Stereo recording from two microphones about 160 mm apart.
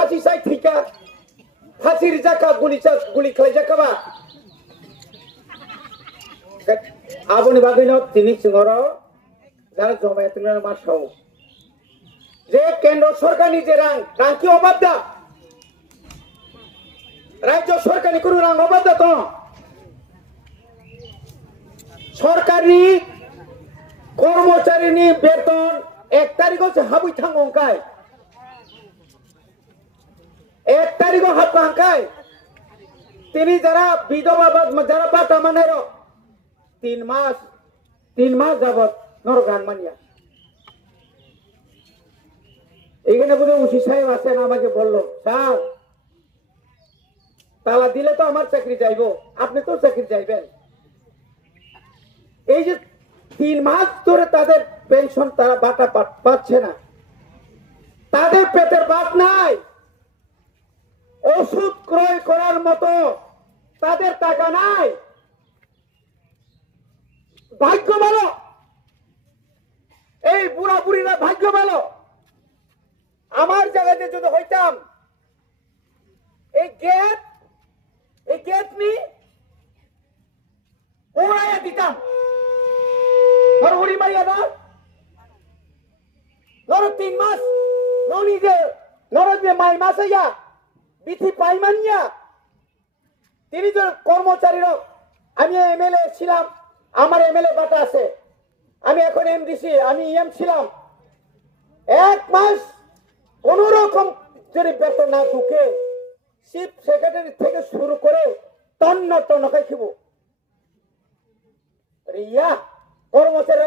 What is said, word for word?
फांसी साई ठीका फांसी रिजाका गुली चा गुली खालाय जाकाबा आबोनि बागैनो दिनै सिङाव जाना जमाया तंना मासाव जे केंद्र सरकारनि जे रां रांखि अभाब दा राज्य सरकारनि कुनु रां अभाब दा तो सरकारनि कर्मचारीनि बेतन एक तारिखआव से हाबै थांगंखाय एक तारिखआव हाबखांखाय तिनि जारा विधवा जारा बाटा मानायरो तीन मास तीन मास जाबत नरगान मानिया এখানে বলে উসি সাহেব আছেন আমাকে বলল স্যার তালা দিলে তো আমার চাকরি যাইবো আপনি তো চাকরি যাইবেন এই যে तीन মাস ধরে তাদের পেনশন তারা বাটা পাচ্ছে না তাদের পেটের ভাত নাই ওষুধ ক্রয় করার মতো তাদের টাকা নাই ভাগ্য ভালো এই বুড়া বুড়িরা ভাগ্য ভালো আমার জায়গাতে যদি হইতাম এই গেট এই গেট নি উড়াইয়া দিতাম और उड़ी मारिया ना नर तीन मास नौनी जे नरद में माई मासया बिथि पाइमानिया তিনি যে কর্মচারীরা আমি এমএলএ ছিলাম আমার এমএলএ বাটা আছে আমি এখন এমডিসি আমি ইএম ছিলাম এক মাস কোন রকম যদি বেতন না ঢুকে চিফ সেক্রেটারি থেকে শুরু করে তন্ন তন্ন খাই খিবো রিয়া কর্মচারী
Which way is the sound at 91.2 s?
45° right (ahead or behind).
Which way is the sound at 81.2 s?
50° right (ahead or behind).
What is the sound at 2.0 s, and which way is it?
A man's voice, 50° right (ahead or behind).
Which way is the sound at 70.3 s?
35° right (ahead or behind).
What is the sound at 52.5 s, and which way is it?
A man's voice, 45° right (ahead or behind).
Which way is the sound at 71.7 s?
30° right (ahead or behind).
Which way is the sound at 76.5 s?
50° right (ahead or behind).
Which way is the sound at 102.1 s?
40° right (ahead or behind).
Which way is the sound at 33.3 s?
50° right (ahead or behind).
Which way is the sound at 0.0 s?
45° right (ahead or behind).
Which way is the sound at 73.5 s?
50° right (ahead or behind).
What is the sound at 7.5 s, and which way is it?
Speech, 45° right (ahead or behind).